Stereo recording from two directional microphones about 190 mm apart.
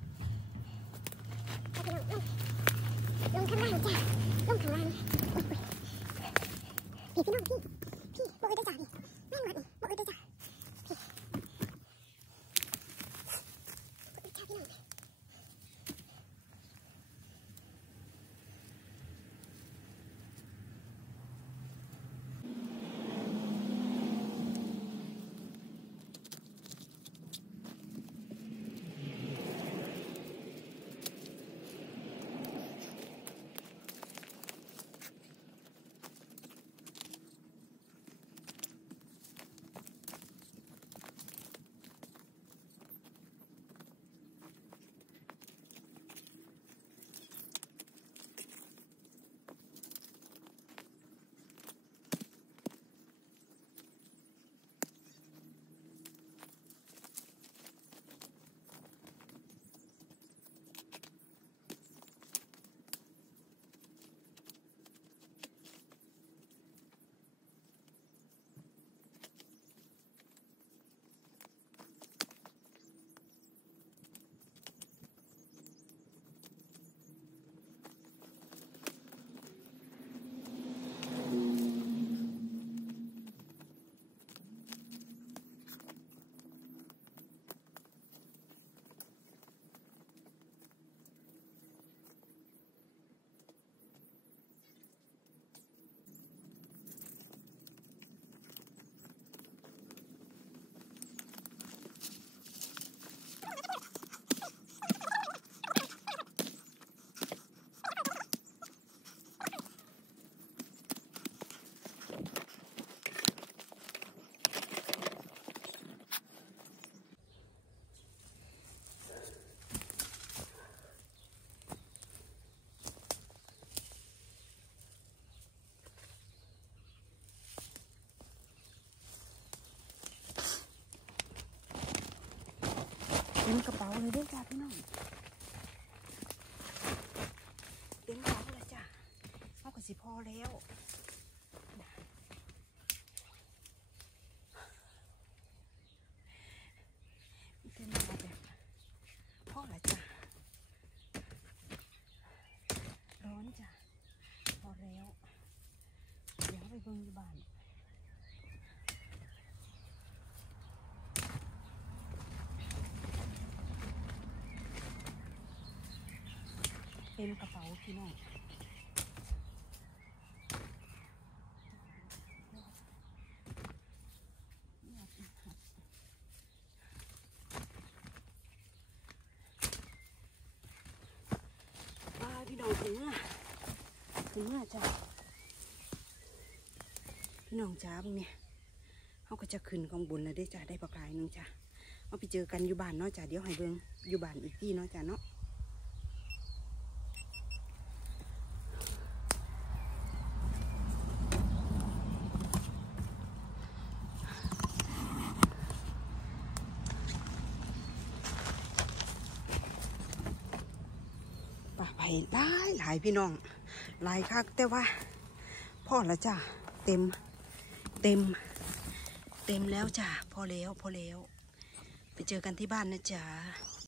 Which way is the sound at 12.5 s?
5° right (ahead or behind).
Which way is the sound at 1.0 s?
Centre (ahead or behind).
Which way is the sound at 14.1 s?
25° right (ahead or behind).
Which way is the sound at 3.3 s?
Centre (ahead or behind).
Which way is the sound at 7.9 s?
15° right (ahead or behind).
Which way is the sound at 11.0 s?
15° right (ahead or behind).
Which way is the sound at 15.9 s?
10° right (ahead or behind).